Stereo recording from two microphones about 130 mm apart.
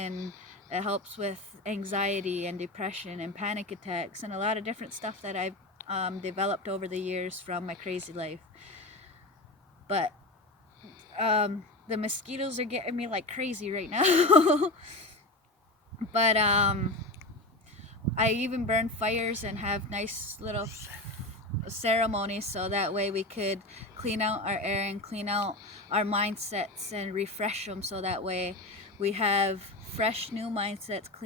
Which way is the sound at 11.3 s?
55° right (ahead or behind).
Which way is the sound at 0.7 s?
60° right (ahead or behind).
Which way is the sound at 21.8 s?
55° right (ahead or behind).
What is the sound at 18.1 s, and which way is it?
Speech, 60° right (ahead or behind).